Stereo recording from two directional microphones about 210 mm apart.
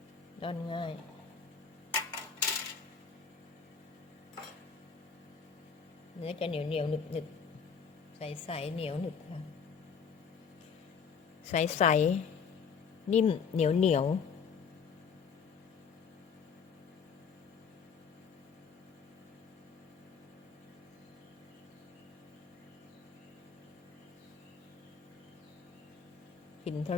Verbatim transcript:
ร่อนง่ายเนื้อจะเหนียวเหนียวหนึบหนึบใสใสเหนียวหนึบค่ะใสใสนิ่มเหนียวเหนียวชิมเท่า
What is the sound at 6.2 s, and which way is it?
A woman's voice, 25° left (ahead or behind).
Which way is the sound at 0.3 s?
25° left (ahead or behind).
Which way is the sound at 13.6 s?
30° left (ahead or behind).